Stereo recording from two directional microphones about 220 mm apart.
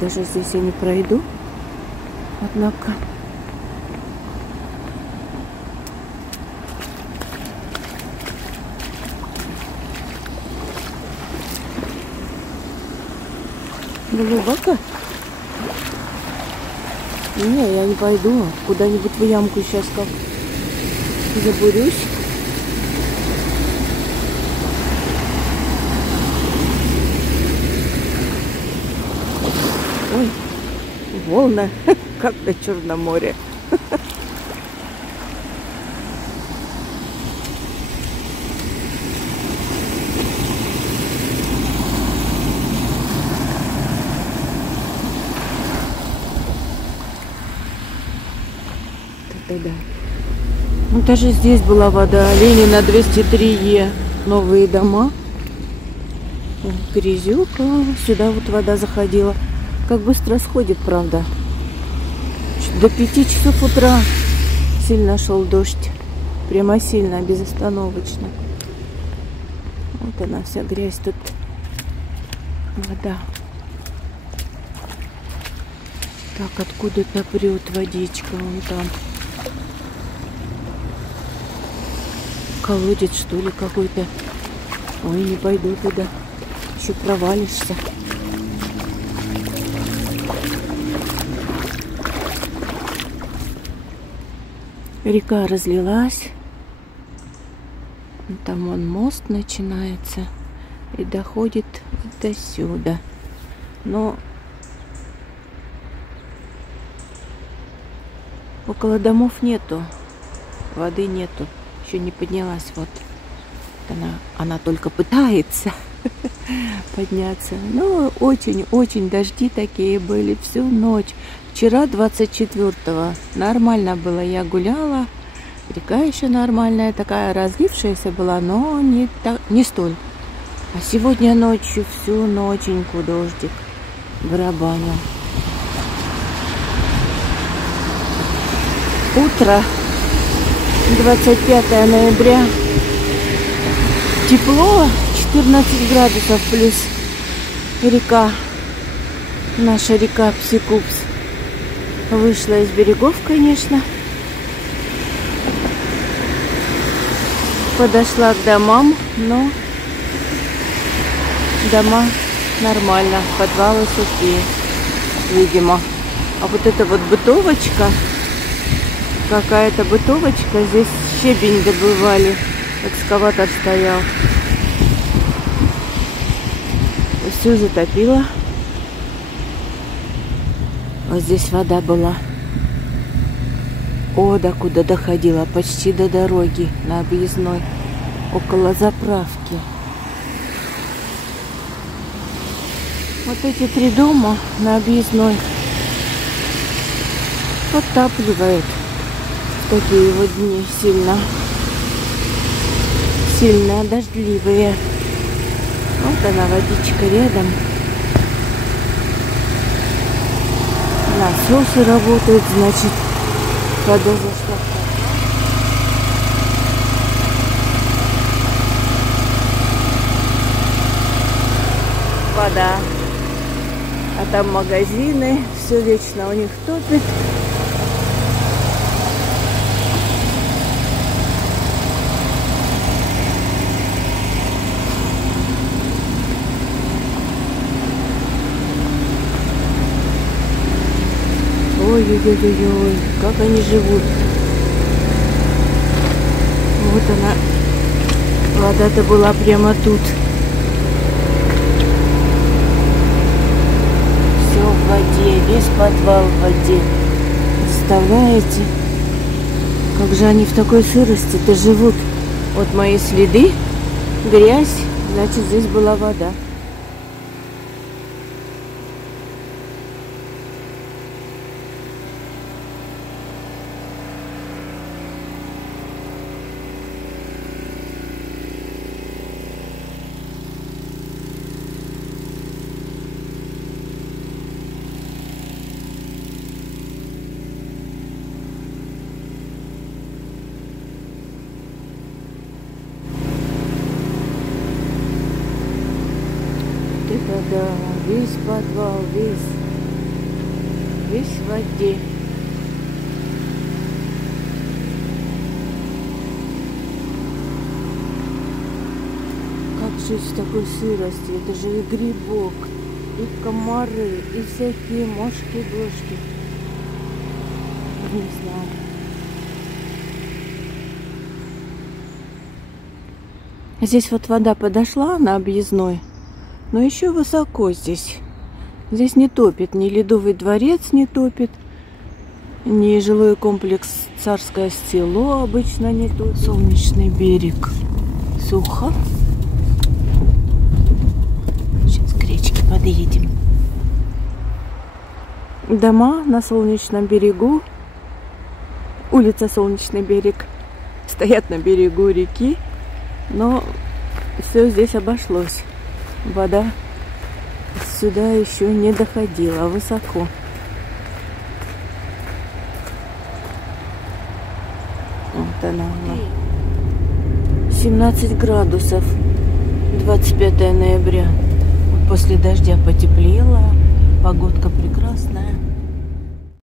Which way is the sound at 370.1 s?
5° left (ahead or behind).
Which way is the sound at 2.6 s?
10° right (ahead or behind).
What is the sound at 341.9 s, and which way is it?
Vehicle, centre (ahead or behind).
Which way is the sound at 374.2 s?
Centre (ahead or behind).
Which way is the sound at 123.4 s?
Centre (ahead or behind).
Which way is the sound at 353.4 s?
Centre (ahead or behind).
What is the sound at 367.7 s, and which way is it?
A woman's voice, 10° left (ahead or behind).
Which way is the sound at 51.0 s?
5° left (ahead or behind).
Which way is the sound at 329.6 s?
5° right (ahead or behind).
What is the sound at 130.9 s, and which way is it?
Speech, centre (ahead or behind).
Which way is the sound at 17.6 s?
15° right (ahead or behind).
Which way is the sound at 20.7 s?
45° right (ahead or behind).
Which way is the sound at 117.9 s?
15° right (ahead or behind).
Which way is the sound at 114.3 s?
Centre (ahead or behind).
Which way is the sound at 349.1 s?
10° left (ahead or behind).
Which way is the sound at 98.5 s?
5° right (ahead or behind).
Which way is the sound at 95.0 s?
10° right (ahead or behind).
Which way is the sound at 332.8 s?
Centre (ahead or behind).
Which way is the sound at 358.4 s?
10° right (ahead or behind).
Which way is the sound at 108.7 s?
5° left (ahead or behind).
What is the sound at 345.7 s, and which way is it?
Speech, 10° left (ahead or behind).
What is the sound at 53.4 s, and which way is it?
Speech, 5° right (ahead or behind).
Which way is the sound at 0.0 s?
10° right (ahead or behind).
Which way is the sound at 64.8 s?
10° right (ahead or behind).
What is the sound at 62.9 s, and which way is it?
Speech, 45° left (ahead or behind).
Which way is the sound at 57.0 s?
Centre (ahead or behind).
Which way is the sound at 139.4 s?
Centre (ahead or behind).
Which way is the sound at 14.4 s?
Centre (ahead or behind).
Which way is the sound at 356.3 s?
50° right (ahead or behind).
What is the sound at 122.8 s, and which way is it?
Speech, 15° right (ahead or behind).